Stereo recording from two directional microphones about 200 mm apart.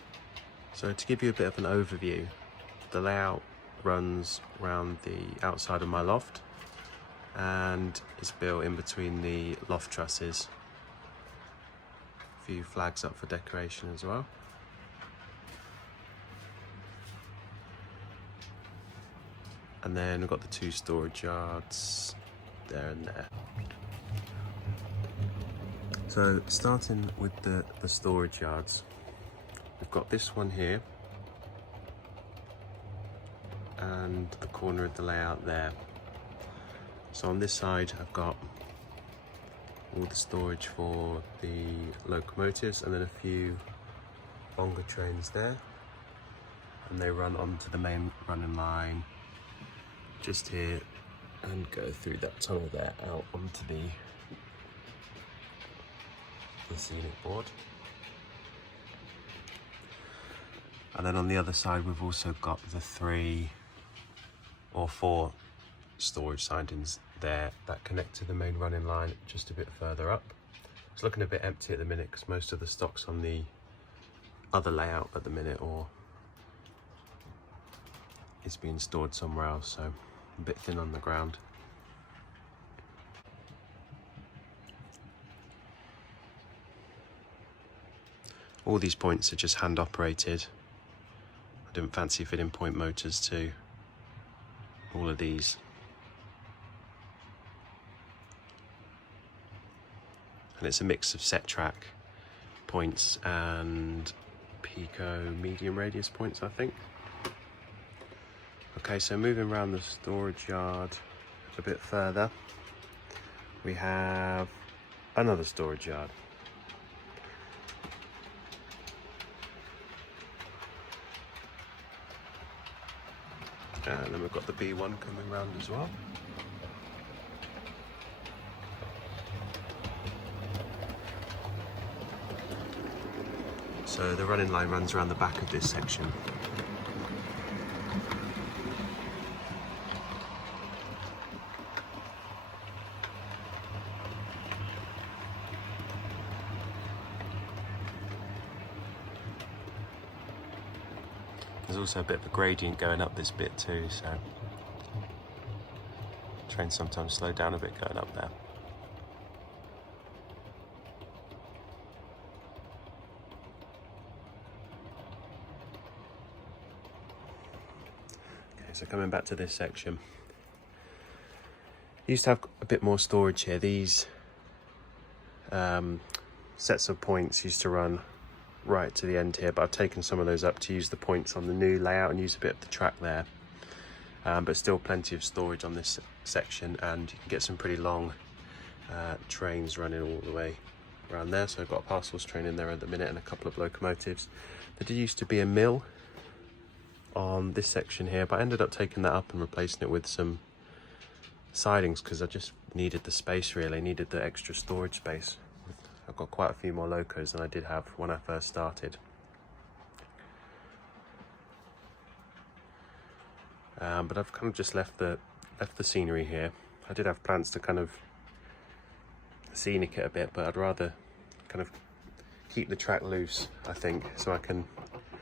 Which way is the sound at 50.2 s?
10° right (ahead or behind).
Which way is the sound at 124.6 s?
Centre (ahead or behind).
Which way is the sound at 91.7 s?
Centre (ahead or behind).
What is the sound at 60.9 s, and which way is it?
Speech, 15° right (ahead or behind).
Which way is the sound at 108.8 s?
5° right (ahead or behind).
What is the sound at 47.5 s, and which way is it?
Speech, 10° left (ahead or behind).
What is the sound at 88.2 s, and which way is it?
Speech, 5° right (ahead or behind).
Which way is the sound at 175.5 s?
5° right (ahead or behind).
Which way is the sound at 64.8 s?
Centre (ahead or behind).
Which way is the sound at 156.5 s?
20° right (ahead or behind).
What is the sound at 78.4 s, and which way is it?
Speech, 5° left (ahead or behind).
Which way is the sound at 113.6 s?
15° right (ahead or behind).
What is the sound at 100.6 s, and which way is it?
Speech, centre (ahead or behind).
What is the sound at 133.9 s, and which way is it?
Speech, centre (ahead or behind).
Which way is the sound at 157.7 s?
20° right (ahead or behind).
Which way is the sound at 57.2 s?
20° right (ahead or behind).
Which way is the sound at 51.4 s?
25° right (ahead or behind).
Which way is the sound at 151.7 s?
20° right (ahead or behind).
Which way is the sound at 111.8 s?
15° right (ahead or behind).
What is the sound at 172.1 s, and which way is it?
Speech, 10° right (ahead or behind).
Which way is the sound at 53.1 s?
35° right (ahead or behind).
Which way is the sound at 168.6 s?
15° right (ahead or behind).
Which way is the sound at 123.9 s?
Centre (ahead or behind).